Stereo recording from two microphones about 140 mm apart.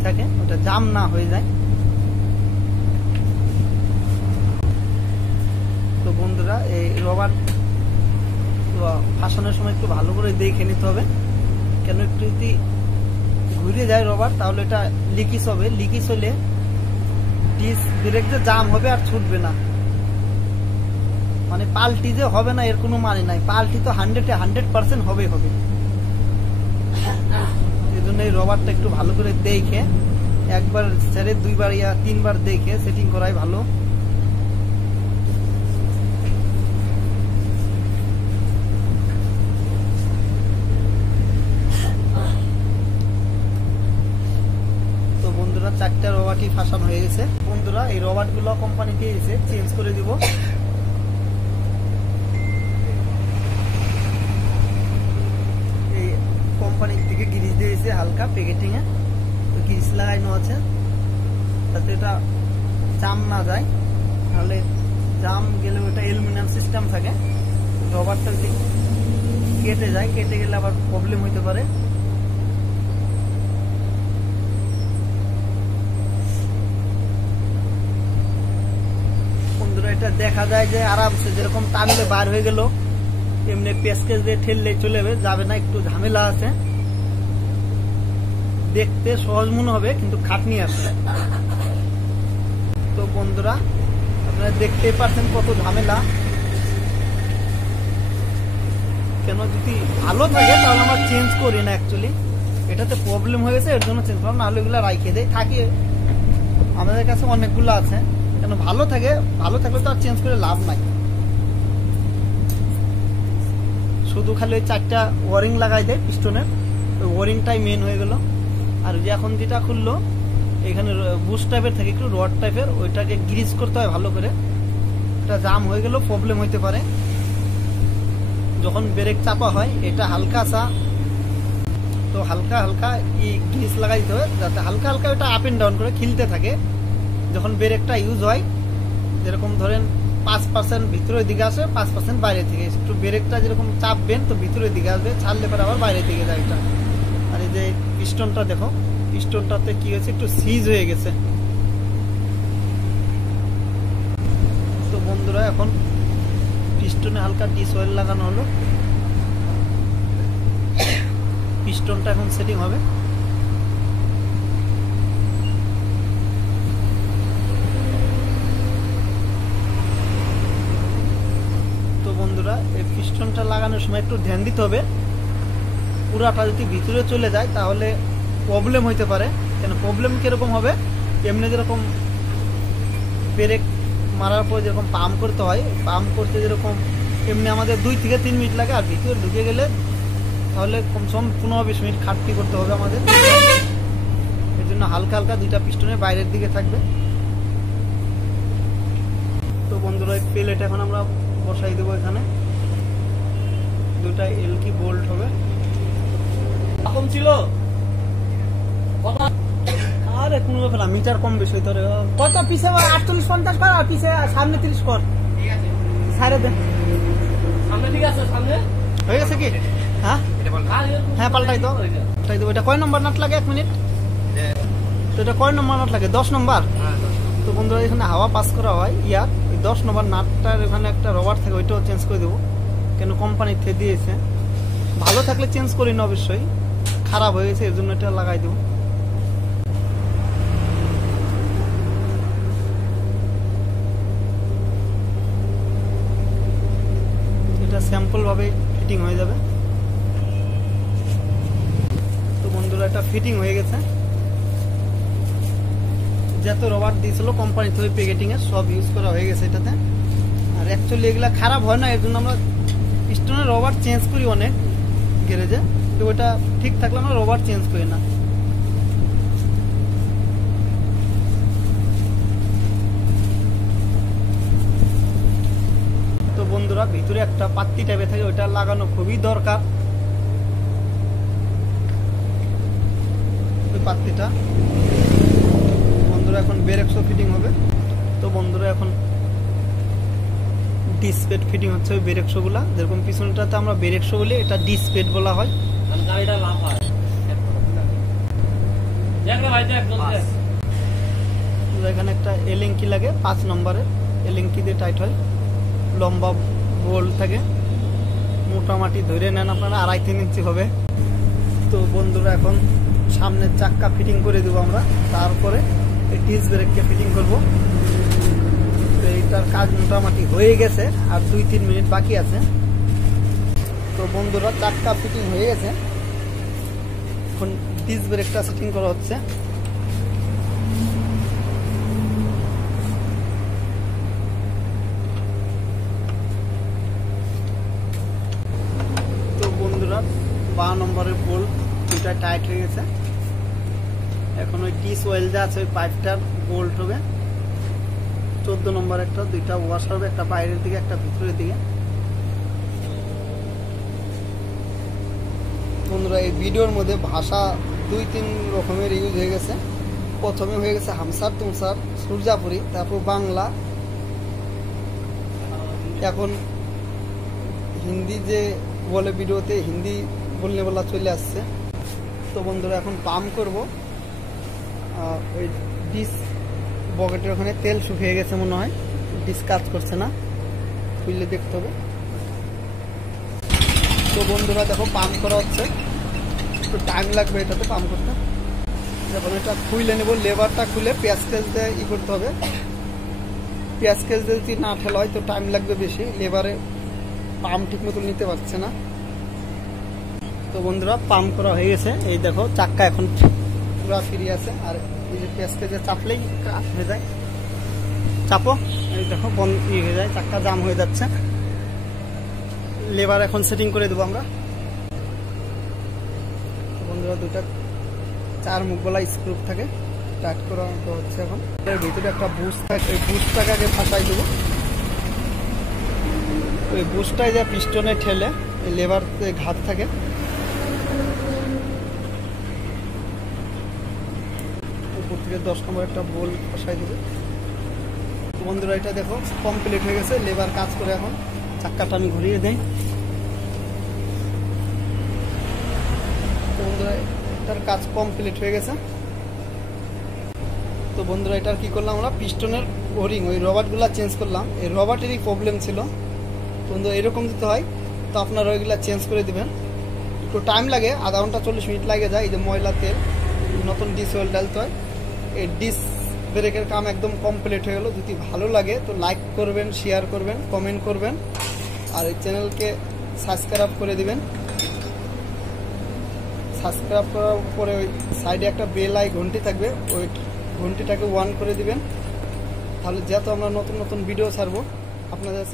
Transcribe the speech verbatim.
থাকে, ওটা জাম না হয়ে যায়। তো বন্ধুরা এই রবার ফাঁসানোর সময় একটু ভালো করে দেখে নিতে হবে, কেন একটু যদি ঘুরে যায় রবার তাহলে এটা লিকেজ হবে। লিকেজ হলে ডিস্ক ব্রেক যে জাম হবে আর ছুটবে না, মানে পাল্টি যে হবে না এর কোনো মানে নাই। পাল্টি তো হান্ড্রেডে হান্ড্রেড পার্সেন্ট হবে হবে এই জন্য এই রবারটা একটু ভালো করে দেখে, একবার ছেড়ে দুইবার ইয়া তিনবার দেখে সেটিং করাই ভালো। তো বন্ধুরা চারটা রবারটি ফাঁসানো হয়ে গেছে। বন্ধুরা এই রবার গুলো কোম্পানি দিয়েছে, চেঞ্জ করে দিব। কোম্পানির থেকে গ্রিজ দিয়েছে হালকা প্যাকেটিং এ, তো গ্রিজ লাগানো আছে যাতে এটা জাম না যায়, তাহলে জাম গেলে ওটা অ্যালুমিনিয়াম সিস্টেম থাকে, রবারটা যদি কেটে যায়, কেটে গেলে আবার প্রবলেম হইতে পারে। বন্ধুরা এটা দেখা যায় যে আরামসে যেরকম টানলে বার হয়ে গেল, এমনি পেসকেজ দিয়ে ঠেললে চলে যাবে না, একটু ঝামেলা আছে। দেখতে সহজ মনে হবে কিন্তু খাটনি আছে। তো বন্ধুরা আপনারা দেখতেই পাচ্ছেন কত ঝামেলা, কেন যদি ভালো থাকে তাহলে আমরা চেঞ্জ করি না। অ্যাকচুয়ালি এটাতে প্রবলেম হয়ে গেছে এর জন্য চেঞ্জ করলাম, নাহলে এগুলো রাইখে দেয়। থাকে আমাদের কাছে অনেকগুলো আছে, কেন ভালো থাকে, ভালো থাকলে তো আর চেঞ্জ করে লাভ নাই। শুধু খালি ওই চারটা ওয়ারিং লাগাই দেয় পিস্টনের, ওই ওয়ারিংটাই মেন হয়ে গেল। আর যে এখন যেটা খুললো এখানে বুশ টাইপের থাকে, একটু রড টাইপের, ওইটাকে গ্রিজ করতে হয় ভালো করে। এটা জাম হয়ে গেলেও প্রবলেম হইতে পারে যখন ব্রেক চাপা হয়। এটা হালকা সা তো হালকা হালকা ই গ্রিজ লাগাই দিতে হবে, যাতে হালকা হালকা ওটা আপ এন্ড ডাউন করে খিলতে থাকে। যখন ব্রেকটা ইউজ হয়, যেরকম ধরেন পাঁচ পার্সেন্ট ভিতরের দিকে আসে, পাঁচ পার্সেন্ট বাইরে থেকে, একটু ব্রেকটা যেরকম চাপবেন তো ভিতরের দিকে আসবে, ছাড়লে পরে আবার বাইরের দিকে যায় এটা। আর এই যে পিস্টনটা দেখো, পিস্টনটাতে কি হয়েছে, একটু সিজ হয়ে গেছে। তো বন্ধুরা এখন পিস্টনে হালকা ডিস অয়েল লাগানো হলো, পিস্টনটা এখন সেটিং হবে। বন্ধুরা এই পিস্টনটা লাগানোর সময় একটু ধ্যান দিতে হবে, পুরাটা যদি ভিতরে চলে যায় তাহলে প্রবলেম হইতে পারে। কেন প্রবলেম কিরকম হবে, এমনি যেরকম ব্রেক মারার পর যেরকম পাম্প করতে হয়, পাম্প করতে যেরকম এমনি আমাদের দুই থেকে তিন মিনিট লাগে, আর ভিতরে ঢুকে গেলে তাহলে কমসে কম পনেরো বিশ মিনিট খাটতি করতে হবে আমাদের। এর জন্য হালকা হালকা দুইটা পিস্টনের বাইরের দিকে থাকবে। তো বন্ধুরা এই প্লেট এখন আমরা বসাই দেবো, এখানে দুটা এলকি বোল্ট হবে। কম ছিল আরে কোনো ব্যাপার না, মিটার কম বেশি হইতে হবে। কত পিছে আটচল্লিশ পঞ্চাশ কর, আর পিছে সামনে তিরিশ কর, সাইডে দেন। সামনে ঠিক আছে, সামনে হয়ে গেছে কি? হ্যাঁ হ্যাঁ পাল্টাই তো, পাল্টাই দেবো। এটা কয় নম্বর নাট লাগে? এক মিনিট। তো এটা কয় নম্বর নাট লাগে? দশ নম্বর। তো বন্ধুরা এখানে হাওয়া পাস করা হয় ইয়ার, ওই দশ নম্বর নাটটার এখানে একটা রবার থাকে, ওইটাও চেঞ্জ করে দেবো, কেন কোম্পানি থেকে দিয়েছে। ভালো থাকলে চেঞ্জ করি না অবশ্যই, খারাপ হয়ে গেছে এর জন্য এটা লাগাই দেবো। এটা স্যাম্পল ভাবে ফিটিং হয়ে যাবে। তো বন্ধুরা এটা ফিটিং হয়ে গেছে, যত রবার দিয়েছিল কোম্পানি থেকে প্যাকেটিং এর সব ইউজ করা হয়ে গেছে এটাতে। আর অ্যাকচুয়ালি এগুলা খারাপ হয় না, এর জন্য আমরা স্টোনের রবার চেঞ্জ করি অনেক গ্যারেজে, তো ওটা ঠিক থাকলে আমরা রবার চেঞ্জ করি না। তো বন্ধুরা ভিতরে একটা পাত্তি টাইপের থাকে, ওটা লাগানো খুবই দরকার। ওই পাত্তিটা বন্ধুরা এখন ব্রেকসও ফিটিং হবে। তো বন্ধুরা এখন ডিসপ্লেট ফিটিং হচ্ছে ওই ব্রেকসো গুলা, যেরকম পিছনটাতে আমরা ব্রেকসো বলি, এটা ডিসপ্লেট বলা হয়। গাড়িটা লাভ হয় এখানে একটা এলিঙ্কি লাগে, পাঁচ নম্বরের এলিঙ্কি দিয়ে টাইট হয়, লম্বা বোল্ট থাকে, মোটামুটি ধরে নেন আপনারা আড়াই তিন ইঞ্চি হবে। তো বন্ধুরা এখন সামনের চাক্কা ফিটিং করে দেবো আমরা, তারপরে এই ডিস্ক ব্রেককে ফিটিং করবো। তো এইটার কাজ মোটামুটি হয়ে গেছে, আর দুই তিন মিনিট বাকি আছে। তো বন্ধুরা চাক্কা ফিটিং হয়ে গেছে, এখন ডিস্ক ব্রেকটা সেটিং করা হচ্ছে। তো বন্ধুরা বারো নম্বরের বোল্ট দুইটা টাইট হয়ে গেছে, এখন ওই ডিস ওয়েল যা আছে ওই পাইপটার বোল্ট হবে। চোদ্দ নম্বর একটা দুইটা ওয়াশ হবে, একটা বাইরের দিকে একটা ভিতরের দিকে। বন্ধুরা এই ভিডিওর মধ্যে ভাষা দুই তিন রকমের ইউজ হয়ে গেছে। প্রথমে হয়ে গেছে হামসার তুমসার সূর্যাপুরি, তারপর বাংলা, এখন হিন্দি যে বলে ভিডিওতে হিন্দি বললে বলা চলে আসছে। তো বন্ধুরা এখন পাম্প করবো। ওই ডিস বকেটের ওখানে তেল শুকিয়ে গেছে মনে হয়, ডিস কাজ করছে না, খুললে দেখতে হবে। তো বন্ধুরা দেখো পাম্প করা হচ্ছে, একটু টাইম লাগবে এটাতে পাম্প করতে। এখন এটা খুলে নেব, লেবারটা খুলে পেঁয়াজ কেজ দিয়ে ই করতে হবে। পেঁয়াজ কেজ দিয়ে যদি না ঠেলা হয় তো টাইম লাগবে বেশি, লেবারে পাম্প ঠিক মতো নিতে পারছে না। তো বন্ধুরা পাম্প করা হয়ে গেছে, এই দেখো চাক্কা এখন পুরা ফ্রি আছে, আর এই যে পেঁয়াজ কেজে চাপলেই কাজ হয়ে যায়। চাপো, এই দেখো বন্ধ ই হয়ে যায়, চাক্কা জাম হয়ে যাচ্ছে। লেবার এখন সেটিং করে দেবো আমরা। বন্ধুরা দুটা চার মুখওয়ালা স্ক্রু থাকে, টাইট করা হচ্ছে। এখন এর ভিতরে একটা বুশ থাকে, ওই বুশটাকে আগে ফাঁসাই দেবো। ওই বুশটাই যে পিস্টনে ঠেলে লেবার ঘাত থাকে। উপর থেকে দশ নম্বর একটা বোল ফাঁসাই দেবে। বন্ধুরা এটা দেখো কমপ্লিট হয়ে গেছে, লেবার কাজ করে। এখন চাক্কাটা আমি ঘুরিয়ে দেই। তো বন্ধুরা এটার কাজ কমপ্লিট হয়ে গেছে। তো বন্ধুরা এটার কি করলাম আমরা, পিস্টনের ওরিং ওই রবারগুলা চেঞ্জ করলাম। এই রবারেরই প্রবলেম ছিল বন্ধুরা, এরকম যদি হয় তো আপনারা ওইগুলা চেঞ্জ করে দিবেন। একটু টাইম লাগে, আধা ঘন্টা চল্লিশ মিনিট লাগে যায়। এই যে ময়লা তেল, নতুন ডিস অয়েল ডালতে হয়। এই ডিস ব্রেকের কাম একদম কমপ্লিট হয়ে গেল। যদি ভালো লাগে তো লাইক করবেন, শেয়ার করবেন, কমেন্ট করবেন, আর এই চ্যানেলকে সাবস্ক্রাইব করে দিবেন। সাবস্ক্রাইব করার পরে ওই সাইডে একটা বেল আই ঘন্টি থাকবে, ওই ঘন্টিটাকে অন করে দিবেন, তাহলে যেহেতু আমরা নতুন নতুন ভিডিও ছাড়বো আপনাদের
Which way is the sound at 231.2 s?
Centre (ahead or behind).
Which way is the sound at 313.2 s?
10° left (ahead or behind).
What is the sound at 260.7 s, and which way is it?
Speech, 5° left (ahead or behind).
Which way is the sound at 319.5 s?
10° left (ahead or behind).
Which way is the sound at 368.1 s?
Centre (ahead or behind).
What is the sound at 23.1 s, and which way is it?
Speech, 10° left (ahead or behind).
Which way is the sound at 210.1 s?
40° right (ahead or behind).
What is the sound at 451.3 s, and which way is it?
Speech, centre (ahead or behind).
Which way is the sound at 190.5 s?
Centre (ahead or behind).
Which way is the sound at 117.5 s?
Centre (ahead or behind).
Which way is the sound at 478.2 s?
5° left (ahead or behind).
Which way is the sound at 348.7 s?
10° left (ahead or behind).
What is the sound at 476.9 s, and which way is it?
Speech, centre (ahead or behind).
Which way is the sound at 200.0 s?
Centre (ahead or behind).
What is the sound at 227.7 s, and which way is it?
Speech, centre (ahead or behind).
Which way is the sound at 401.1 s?
80° left.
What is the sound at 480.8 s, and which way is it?
Speech, 5° left (ahead or behind).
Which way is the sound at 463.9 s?
Centre (ahead or behind).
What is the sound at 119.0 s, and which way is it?
Speech, 5° left (ahead or behind).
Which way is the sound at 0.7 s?
10° left (ahead or behind).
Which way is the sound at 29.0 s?
10° left (ahead or behind).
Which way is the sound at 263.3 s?
5° left (ahead or behind).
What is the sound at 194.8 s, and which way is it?
Speech, 5° left (ahead or behind).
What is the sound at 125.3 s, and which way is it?
Speech, 10° left (ahead or behind).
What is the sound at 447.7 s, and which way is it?
Speech, centre (ahead or behind).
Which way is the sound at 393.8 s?
15° left (ahead or behind).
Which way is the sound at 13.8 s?
10° left (ahead or behind).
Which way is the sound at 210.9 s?
25° right (ahead or behind).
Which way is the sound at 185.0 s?
Centre (ahead or behind).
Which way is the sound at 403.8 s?
10° left (ahead or behind).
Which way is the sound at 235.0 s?
Centre (ahead or behind).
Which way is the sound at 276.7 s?
Centre (ahead or behind).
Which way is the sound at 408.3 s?
20° left (ahead or behind).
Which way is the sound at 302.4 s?
5° right (ahead or behind).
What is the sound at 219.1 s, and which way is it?
Speech, centre (ahead or behind).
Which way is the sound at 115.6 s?
20° right (ahead or behind).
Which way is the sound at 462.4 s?
5° left (ahead or behind).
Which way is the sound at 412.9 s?
30° left (ahead or behind).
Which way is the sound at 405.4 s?
15° left (ahead or behind).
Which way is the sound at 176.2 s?
Centre (ahead or behind).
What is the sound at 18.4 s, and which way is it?
Speech, 10° left (ahead or behind).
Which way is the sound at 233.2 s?
10° right (ahead or behind).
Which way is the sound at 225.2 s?
Centre (ahead or behind).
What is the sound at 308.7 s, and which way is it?
Speech, 10° left (ahead or behind).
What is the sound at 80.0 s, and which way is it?
Speech, 10° left (ahead or behind).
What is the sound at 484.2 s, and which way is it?
Speech, 10° left (ahead or behind).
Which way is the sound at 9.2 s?
10° left (ahead or behind).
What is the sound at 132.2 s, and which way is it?
Speech, centre (ahead or behind).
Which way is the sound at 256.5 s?
5° left (ahead or behind).